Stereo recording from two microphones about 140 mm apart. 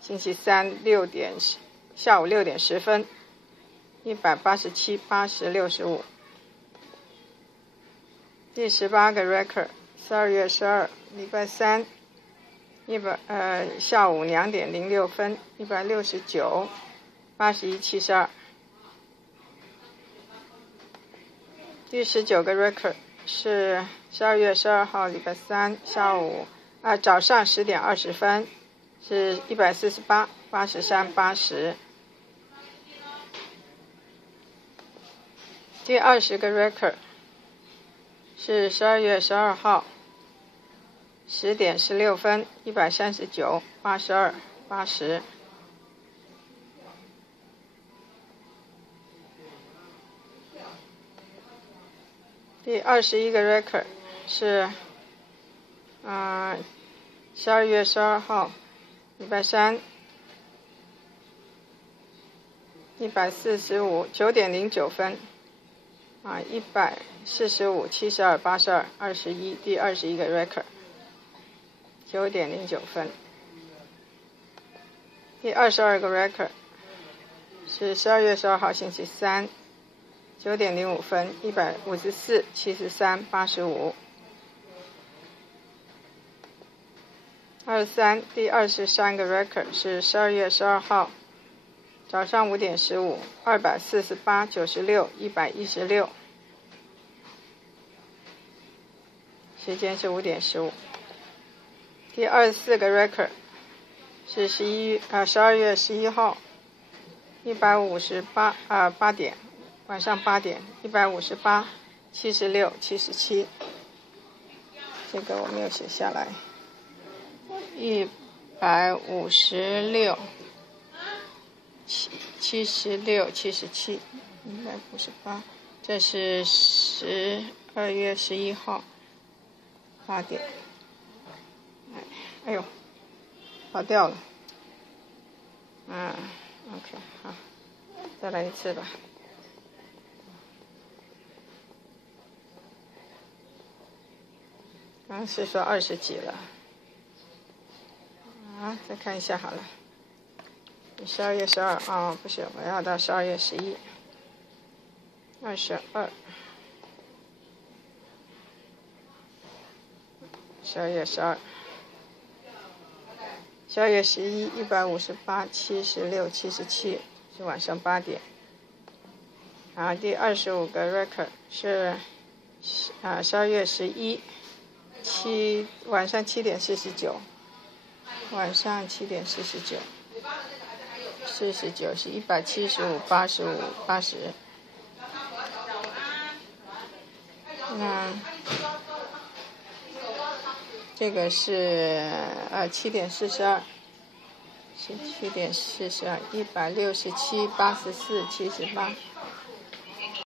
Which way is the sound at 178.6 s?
Centre (ahead or behind).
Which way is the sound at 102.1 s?
5° right (ahead or behind).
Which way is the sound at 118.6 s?
Centre (ahead or behind).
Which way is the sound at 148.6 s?
5° right (ahead or behind).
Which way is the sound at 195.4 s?
35° right (ahead or behind).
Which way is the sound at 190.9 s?
30° right (ahead or behind).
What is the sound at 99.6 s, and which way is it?
Speech, 10° right (ahead or behind).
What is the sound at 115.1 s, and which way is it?
Speech, 15° right (ahead or behind).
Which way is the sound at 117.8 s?
10° right (ahead or behind).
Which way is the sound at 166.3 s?
25° right (ahead or behind).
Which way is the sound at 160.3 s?
5° right (ahead or behind).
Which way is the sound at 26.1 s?
Centre (ahead or behind).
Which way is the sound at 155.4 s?
10° right (ahead or behind).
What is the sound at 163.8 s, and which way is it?
Speech, 10° right (ahead or behind).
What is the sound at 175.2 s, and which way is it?
Speech, 10° right (ahead or behind).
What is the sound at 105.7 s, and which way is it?
Speech, 20° right (ahead or behind).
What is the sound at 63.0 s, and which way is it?
Speech, 10° right (ahead or behind).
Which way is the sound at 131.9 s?
Centre (ahead or behind).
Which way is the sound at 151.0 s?
5° right (ahead or behind).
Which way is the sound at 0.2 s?
10° right (ahead or behind).